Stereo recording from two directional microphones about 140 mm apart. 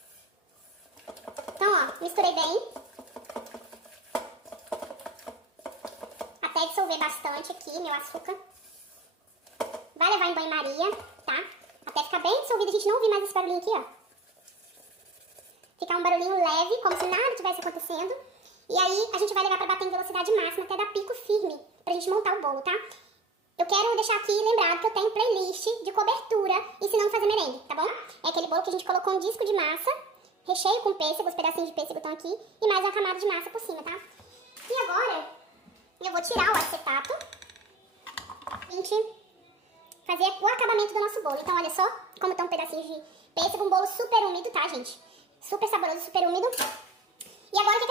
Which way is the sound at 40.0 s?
55° right (ahead or behind).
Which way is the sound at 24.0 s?
40° right (ahead or behind).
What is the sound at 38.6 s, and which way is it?
A child's voice, 50° right (ahead or behind).